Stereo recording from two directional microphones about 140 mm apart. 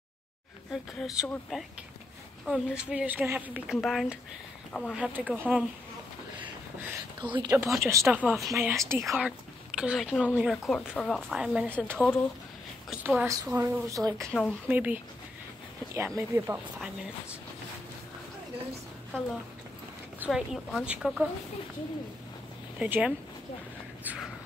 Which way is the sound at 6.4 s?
15° right (ahead or behind).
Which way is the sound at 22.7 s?
10° right (ahead or behind).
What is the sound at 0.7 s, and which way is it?
A woman's voice, centre (ahead or behind).